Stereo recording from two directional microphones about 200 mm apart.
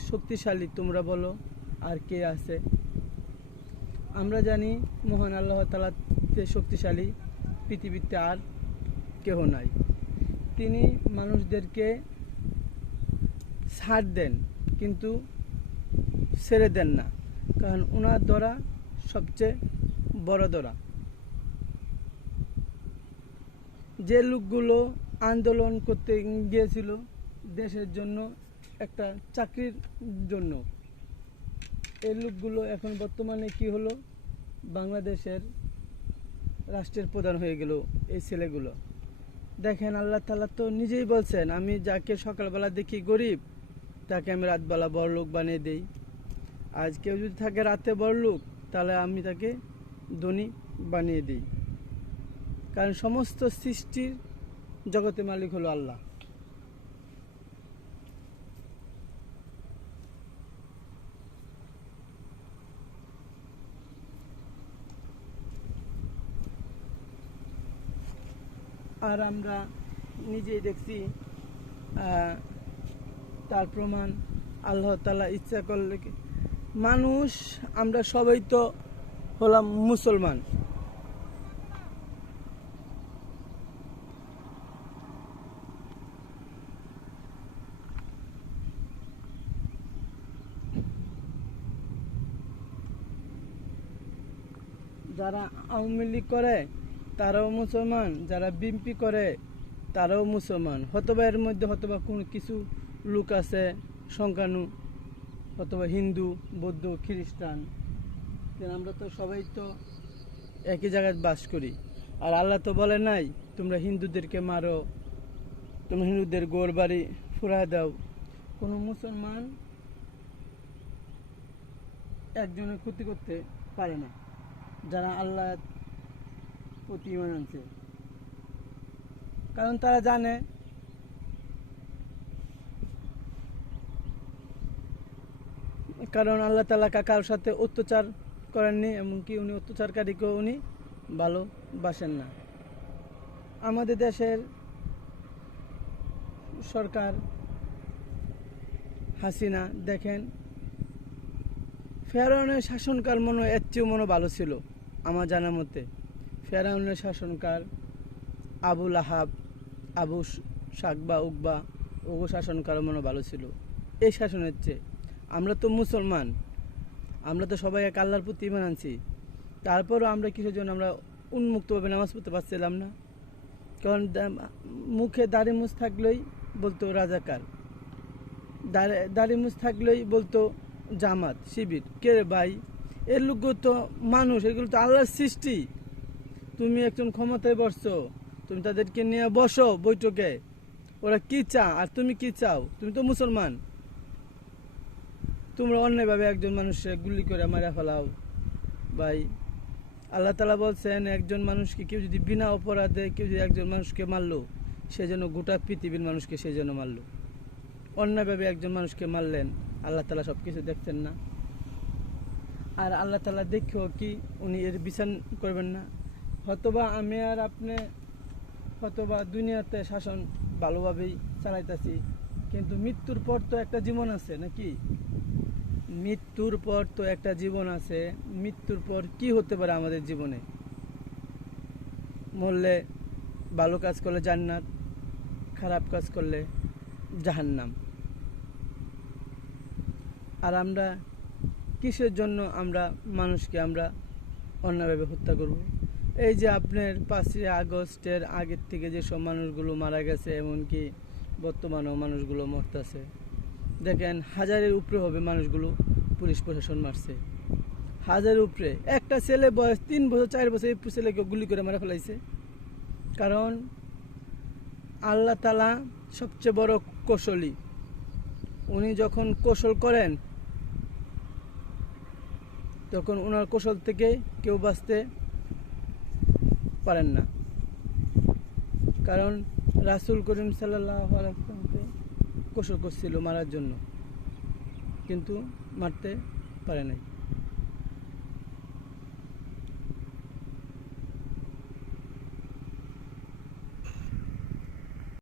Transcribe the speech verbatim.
শক্তিশালী তোমরা বলো আর কে আছে? আমরা জানি মহান আল্লাহ তাআলাতে শক্তিশালী পৃথিবীতে আর কেহ নাই। তিনি মানুষদেরকে ছাড় দেন কিন্তু ছেড়ে দেন না, কারণ ওনার ধরা সবচেয়ে বড় ধরা। যে লোকগুলো আন্দোলন করতে গিয়েছিল দেশের জন্য, একটা চাকরির জন্য, এই লোকগুলো এখন বর্তমানে কি হলো, বাংলাদেশের রাষ্ট্রের প্রধান হয়ে গেল এই ছেলেগুলো। দেখেন আল্লাহ তাআলা তো নিজেই বলছেন, আমি যাকে সকালবেলা দেখি গরিব তাকে আমি রাতবেলা বড়লোক বানিয়ে দেই। আজ কেউ যদি থাকে রাতে বড়লোক, তাহলে আমি তাকে ধনী বানিয়ে দিই। কারণ সমস্ত সৃষ্টির জগতের মালিক হলো আল্লাহ। আর আমরা নিজেই দেখছি, তার প্রমাণ আল্লাহ তাআলা ইচ্ছা করলে। মানুষ আমরা সবাই তো হলাম মুসলমান, যারা আওয়ামী লীগ করে তারাও মুসলমান, যারা বিএনপি করে তারাও মুসলমান। হয়তোবা এর মধ্যে হয়তোবা কোনো কিছু লোক আছে সংখ্যানু, অথবা হিন্দু, বৌদ্ধ, খ্রিস্টান, আমরা তো সবাই তো একই জায়গায় বাস করি। আর আল্লাহ তো বলে নাই তোমরা হিন্দুদেরকে মারো, তোমরা হিন্দুদের গোর বাড়ি ফুরায় দাও। কোনো মুসলমান একজনের ক্ষতি করতে পারে না যারা আল্লাহ প্রতি ঈমান আনছে, কারণ তারা জানে কারণ আল্লাহ তাআলা কারোর সাথে অত্যাচার করেননি, এমনকি উনি অত্যাচারকারীকেও উনি ভালোবাসেন না। আমাদের দেশের সরকার হাসিনা দেখেন, ফেরাউনের শাসনকাল মনে এর চেয়েও মনে ভালো ছিল আমার জানা মতে। ফেরাউনের শাসনকাল, আবু লাহাব, আবু সাকবা, উকবা, ওগো শাসনকাল মনে ভালো ছিল এই শাসনের চেয়ে। আমরা তো মুসলমান, আমরা তো সবাই এক আল্লাহর প্রতি ঈমান আনছি, তারপরও আমরা কিসের জন্য আমরা উন্মুক্তভাবে নামাজ পড়তে পারছিলাম না? কারণ মুখে দাড়ি মুছ থাকলেই বলতো রাজাকার, দাড়ি মুছ থাকলেই বলতো জামাত, শিবির। কে রে ভাই, এর লোকগুলো তো মানুষ, এগুলো তো আল্লাহর সৃষ্টি। তুমি একজন ক্ষমতায় বসছো, তুমি তাদেরকে নিয়ে বসো বৈঠকে, ওরা কি চা আর তুমি কি চাও? তুমি তো মুসলমান, তোমরা অন্যায়ভাবে একজন মানুষকে গুলি করে মারা ফেলাও। ভাই আল্লাহ তাআলা বলছেন, একজন মানুষকে কেউ যদি বিনা অপরাধে কেউ যদি একজন মানুষকে মারলো, সে যেন গোটা পৃথিবীর মানুষকে সে যেন মারলো। অন্যায়ভাবে একজন মানুষকে মারলেন, আল্লাহ তাআলা সব কিছু দেখছেন না? আর আল্লাহ তাআলা দেখেও কি উনি এর বিচার করবেন না? হয়তোবা আমি আর আপনি হয়তোবা দুনিয়াতে শাসন ভালোভাবেই চালাইতেছি, কিন্তু মৃত্যুর পর তো একটা জীবন আছে নাকি? মৃত্যুর পর তো একটা জীবন আছে। মৃত্যুর পর কি হতে পারে আমাদের জীবনে? মরলে ভালো কাজ করলে জান্নাত, খারাপ কাজ করলে জাহান্নাম। আর আমরা কিসের জন্য আমরা মানুষকে আমরা অন্যভাবে হত্যা করব? এই যে আপনার পাঁচই আগস্টের আগের থেকে যেসব মানুষগুলো মারা গেছে, এমনকি বর্তমানেও মানুষগুলো মরতেছে, দেখেন হাজারের উপরে হবে মানুষগুলো পুলিশ প্রশাসন মারছে। হাজারের উপরে। একটা ছেলে বয়স তিন বছর চার বছর এই ছেলেকে গুলি করে মারা ফেলাইছে। কারণ আল্লাহ তাআলা সবচেয়ে বড় কৌশলী, উনি যখন কৌশল করেন তখন ওনার কৌশল থেকে কেউ বাঁচতে পারেন না। কারণ রাসূল করিম সাল্লাল্লাহু আলাইহি ওয়াসাল্লামকে কৌশল করছিল মারার জন্য, কিন্তু মারতে পারে নাই।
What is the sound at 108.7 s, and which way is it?
Speech, 50° left (ahead or behind).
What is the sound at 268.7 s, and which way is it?
Speech, 50° left (ahead or behind).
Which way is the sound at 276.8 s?
50° left (ahead or behind).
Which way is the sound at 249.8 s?
50° left (ahead or behind).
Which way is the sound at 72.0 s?
50° left (ahead or behind).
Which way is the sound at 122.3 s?
50° left (ahead or behind).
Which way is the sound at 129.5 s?
55° left (ahead or behind).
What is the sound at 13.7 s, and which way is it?
Speech, 45° left (ahead or behind).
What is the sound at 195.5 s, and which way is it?
Speech, 50° left (ahead or behind).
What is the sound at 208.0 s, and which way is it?
Speech, 50° left (ahead or behind).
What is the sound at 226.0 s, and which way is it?
Speech, 50° left (ahead or behind).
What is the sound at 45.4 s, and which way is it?
Speech, 45° left (ahead or behind).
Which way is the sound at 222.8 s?
50° left (ahead or behind).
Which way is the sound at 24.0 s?
50° left (ahead or behind).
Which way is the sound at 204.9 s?
50° left (ahead or behind).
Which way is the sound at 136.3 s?
50° left (ahead or behind).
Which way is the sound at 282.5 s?
50° left (ahead or behind).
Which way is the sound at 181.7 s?
50° left (ahead or behind).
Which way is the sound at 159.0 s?
50° left (ahead or behind).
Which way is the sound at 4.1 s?
50° left (ahead or behind).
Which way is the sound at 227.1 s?
50° left (ahead or behind).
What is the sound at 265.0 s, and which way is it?
Speech, 50° left (ahead or behind).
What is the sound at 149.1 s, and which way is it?
A man's voice, 50° left (ahead or behind).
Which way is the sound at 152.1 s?
50° left (ahead or behind).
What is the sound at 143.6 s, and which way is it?
A man's voice, 50° left (ahead or behind).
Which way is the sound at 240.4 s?
50° left (ahead or behind).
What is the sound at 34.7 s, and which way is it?
Speech, 50° left (ahead or behind).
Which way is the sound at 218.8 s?
55° left (ahead or behind).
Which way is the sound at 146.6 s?
50° left (ahead or behind).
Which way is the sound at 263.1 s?
50° left (ahead or behind).